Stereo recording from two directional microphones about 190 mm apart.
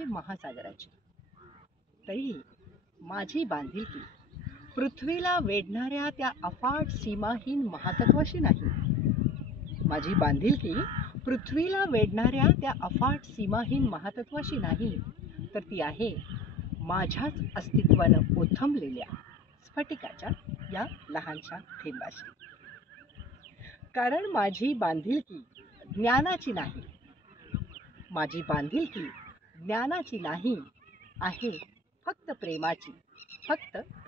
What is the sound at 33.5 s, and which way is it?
Speech, 10° left (ahead or behind).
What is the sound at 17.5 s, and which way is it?
Speech, 15° left (ahead or behind).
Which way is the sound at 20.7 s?
15° left (ahead or behind).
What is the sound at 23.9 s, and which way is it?
Speech, 15° left (ahead or behind).